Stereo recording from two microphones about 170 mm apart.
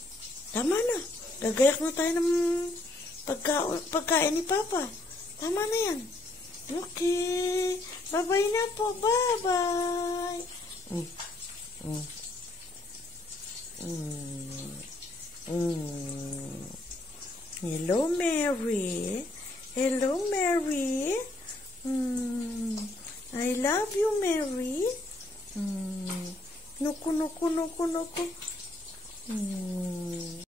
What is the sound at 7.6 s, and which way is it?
Speech, 15° left (ahead or behind).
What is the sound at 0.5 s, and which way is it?
Speech, 15° left (ahead or behind).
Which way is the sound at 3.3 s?
15° left (ahead or behind).